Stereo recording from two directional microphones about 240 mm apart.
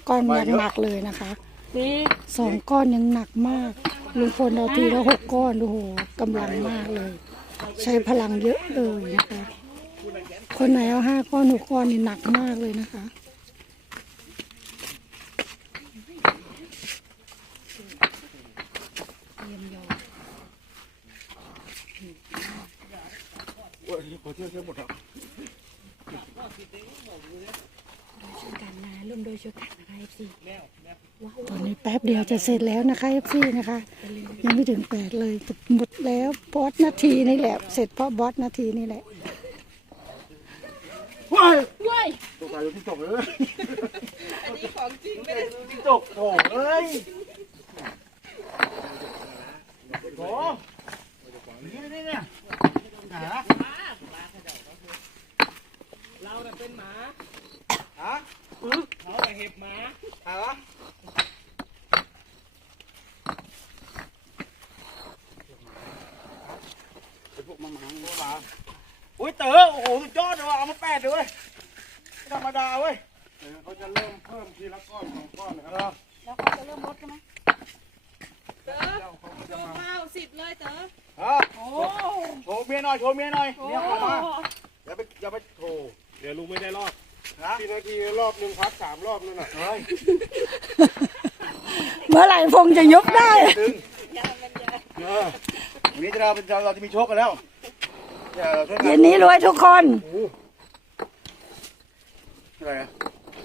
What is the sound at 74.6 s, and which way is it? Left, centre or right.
Speech, centre.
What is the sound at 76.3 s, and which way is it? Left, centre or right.
Speech, centre.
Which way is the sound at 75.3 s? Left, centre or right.
Right.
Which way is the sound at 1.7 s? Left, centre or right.
Centre.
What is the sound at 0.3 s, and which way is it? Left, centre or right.
Speech, centre.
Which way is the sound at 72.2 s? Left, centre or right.
Centre.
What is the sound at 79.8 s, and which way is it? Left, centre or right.
A woman's voice, right.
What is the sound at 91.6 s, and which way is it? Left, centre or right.
Speech, centre.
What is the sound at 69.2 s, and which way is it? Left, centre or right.
Speech, centre.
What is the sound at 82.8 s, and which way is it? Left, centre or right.
A man's voice, centre.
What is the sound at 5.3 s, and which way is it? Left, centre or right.
A woman's voice, centre.